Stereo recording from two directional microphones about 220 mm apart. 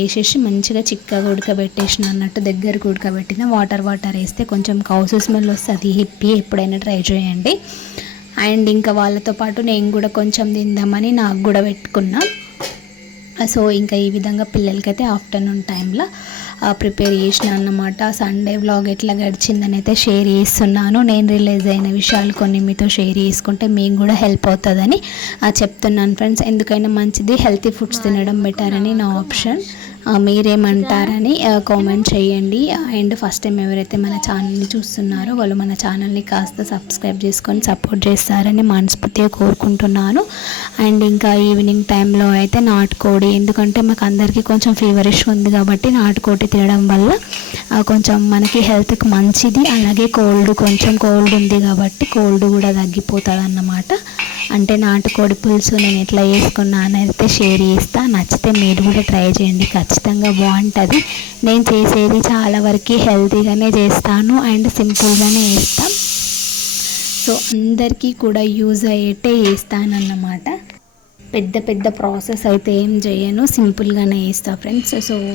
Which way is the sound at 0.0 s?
40° left (ahead or behind).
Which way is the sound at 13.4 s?
35° left (ahead or behind).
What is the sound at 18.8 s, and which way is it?
A woman's voice, 40° left (ahead or behind).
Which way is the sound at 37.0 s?
40° left (ahead or behind).